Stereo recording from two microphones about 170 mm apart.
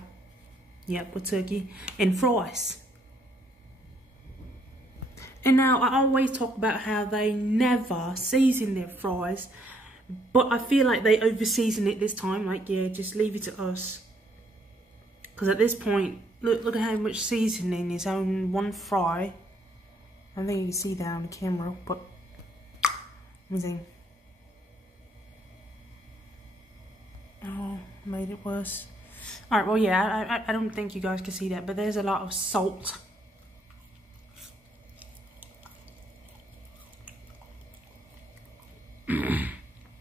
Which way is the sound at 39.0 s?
10° right (ahead or behind).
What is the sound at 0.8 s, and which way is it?
A woman's voice, 5° right (ahead or behind).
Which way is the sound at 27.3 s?
10° left (ahead or behind).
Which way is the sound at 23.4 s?
15° left (ahead or behind).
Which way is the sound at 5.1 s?
15° left (ahead or behind).